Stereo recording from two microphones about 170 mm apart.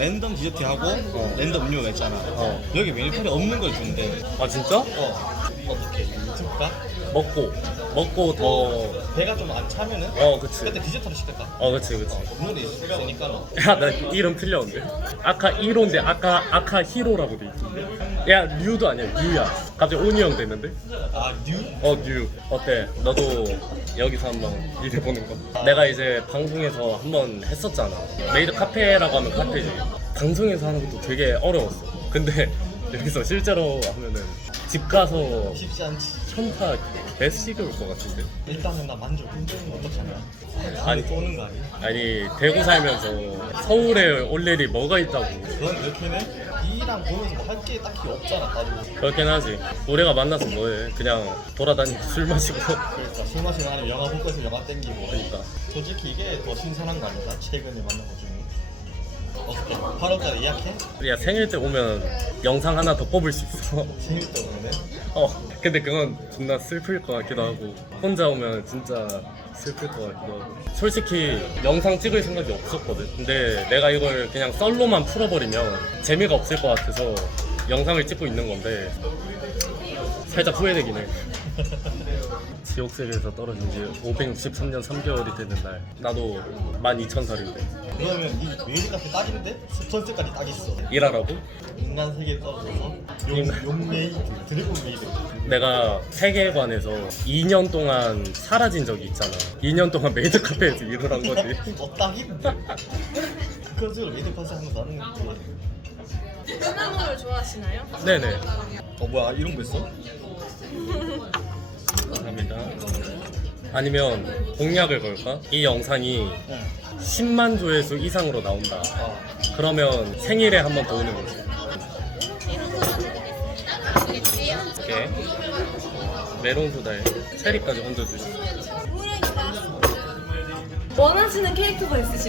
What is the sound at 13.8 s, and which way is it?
A man's voice, 5° right (ahead or behind).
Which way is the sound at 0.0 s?
50° right (ahead or behind).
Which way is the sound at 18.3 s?
Centre (ahead or behind).